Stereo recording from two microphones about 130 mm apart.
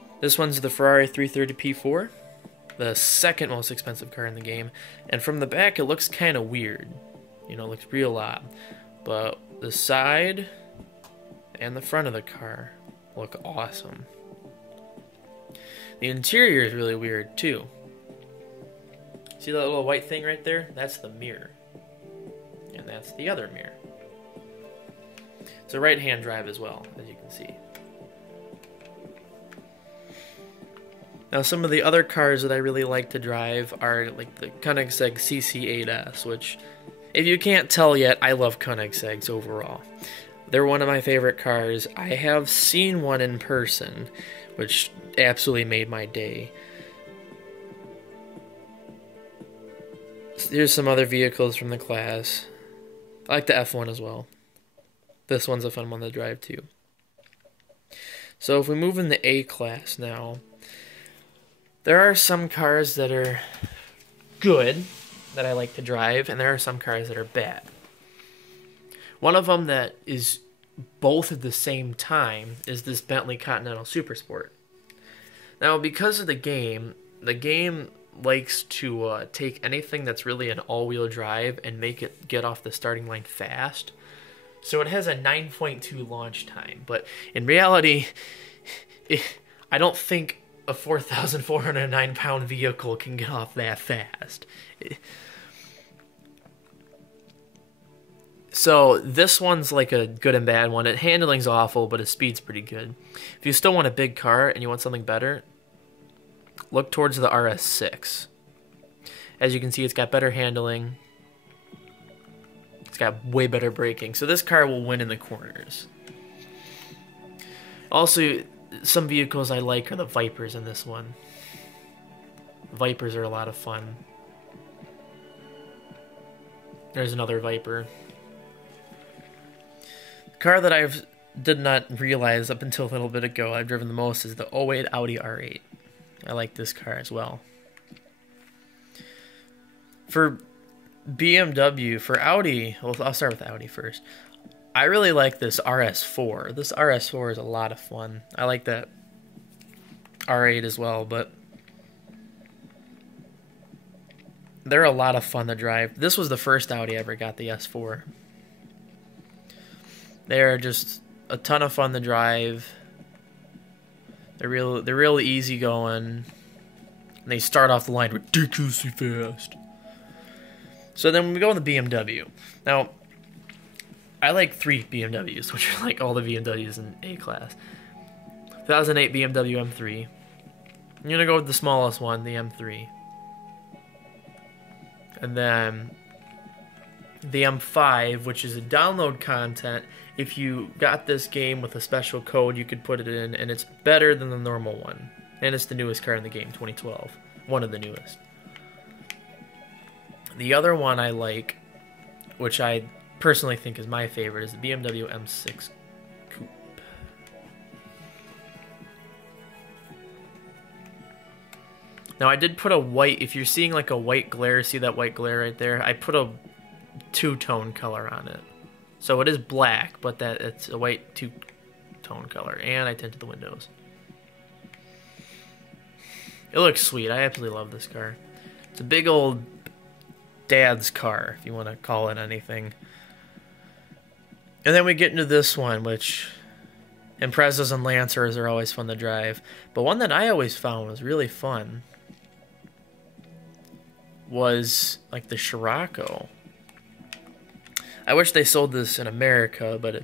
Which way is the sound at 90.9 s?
15° left (ahead or behind).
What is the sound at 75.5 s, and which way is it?
Speech, 20° left (ahead or behind).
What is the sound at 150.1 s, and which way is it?
Speech, 10° left (ahead or behind).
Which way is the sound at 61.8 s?
25° left (ahead or behind).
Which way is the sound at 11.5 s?
20° left (ahead or behind).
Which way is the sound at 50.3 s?
10° left (ahead or behind).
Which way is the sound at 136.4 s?
5° left (ahead or behind).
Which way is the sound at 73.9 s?
30° left (ahead or behind).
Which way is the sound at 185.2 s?
15° left (ahead or behind).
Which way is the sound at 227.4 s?
20° left (ahead or behind).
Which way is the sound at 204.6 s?
20° left (ahead or behind).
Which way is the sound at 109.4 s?
20° left (ahead or behind).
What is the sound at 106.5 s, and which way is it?
Speech, 25° left (ahead or behind).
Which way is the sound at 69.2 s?
30° left (ahead or behind).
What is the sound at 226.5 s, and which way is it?
Speech, 15° left (ahead or behind).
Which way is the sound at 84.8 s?
20° left (ahead or behind).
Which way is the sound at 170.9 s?
Centre (ahead or behind).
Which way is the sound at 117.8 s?
20° left (ahead or behind).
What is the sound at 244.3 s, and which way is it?
Speech, 5° left (ahead or behind).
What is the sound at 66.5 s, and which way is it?
Speech, 25° left (ahead or behind).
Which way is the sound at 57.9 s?
10° left (ahead or behind).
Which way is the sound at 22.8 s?
25° left (ahead or behind).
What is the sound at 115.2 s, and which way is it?
Speech, 35° left (ahead or behind).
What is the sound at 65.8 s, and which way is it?
Speech, centre (ahead or behind).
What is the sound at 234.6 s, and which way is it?
Speech, 5° left (ahead or behind).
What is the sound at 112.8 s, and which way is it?
Speech, 20° left (ahead or behind).